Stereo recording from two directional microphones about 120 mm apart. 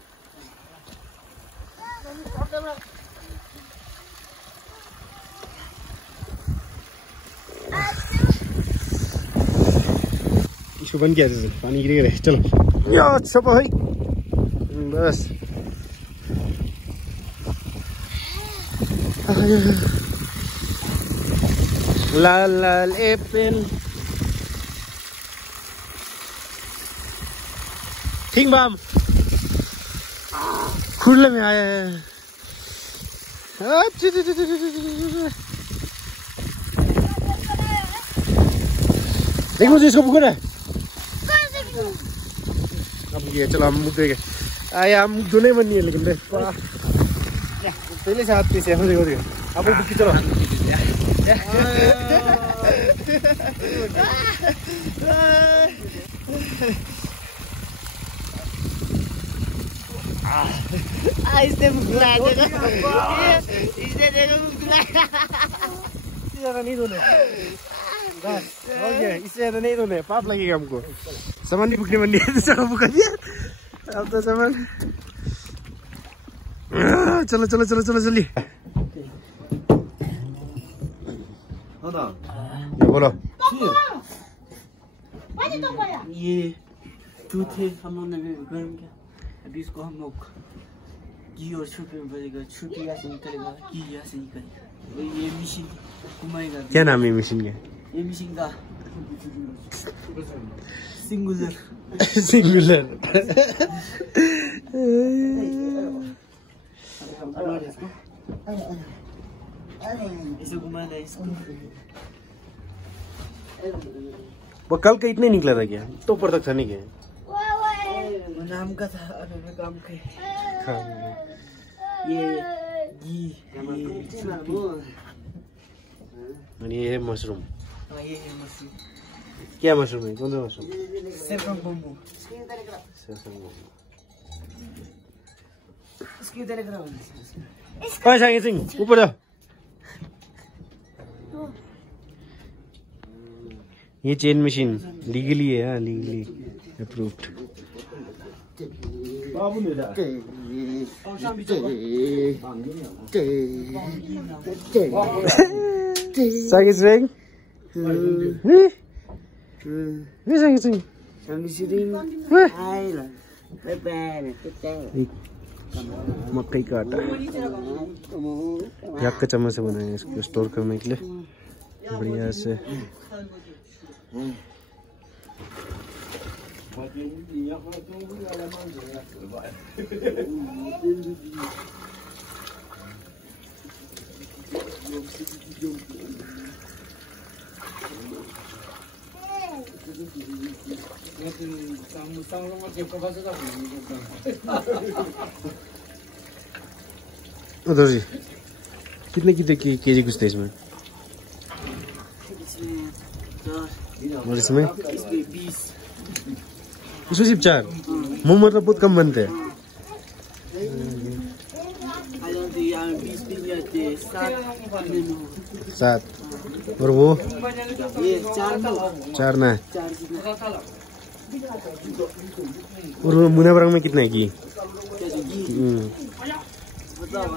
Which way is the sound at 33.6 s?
35° left (ahead or behind).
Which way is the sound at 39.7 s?
50° left (ahead or behind).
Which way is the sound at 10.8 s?
85° left.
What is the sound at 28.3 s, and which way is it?
Speech, 45° left (ahead or behind).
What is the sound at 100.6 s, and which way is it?
Speech, 35° left (ahead or behind).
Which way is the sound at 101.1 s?
25° left (ahead or behind).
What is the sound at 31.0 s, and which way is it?
Speech, 35° left (ahead or behind).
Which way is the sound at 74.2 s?
25° left (ahead or behind).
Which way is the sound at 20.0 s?
20° left (ahead or behind).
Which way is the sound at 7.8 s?
25° left (ahead or behind).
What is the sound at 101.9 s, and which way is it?
Speech, 45° left (ahead or behind).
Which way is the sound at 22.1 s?
30° left (ahead or behind).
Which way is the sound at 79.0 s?
25° left (ahead or behind).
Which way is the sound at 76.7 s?
20° left (ahead or behind).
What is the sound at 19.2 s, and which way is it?
Speech, 35° left (ahead or behind).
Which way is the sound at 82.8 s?
30° left (ahead or behind).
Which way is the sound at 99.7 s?
25° left (ahead or behind).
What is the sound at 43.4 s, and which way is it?
Speech, 35° left (ahead or behind).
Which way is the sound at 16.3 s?
Centre (ahead or behind).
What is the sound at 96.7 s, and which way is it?
Speech, 20° left (ahead or behind).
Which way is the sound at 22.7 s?
25° left (ahead or behind).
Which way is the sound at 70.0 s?
30° right (ahead or behind).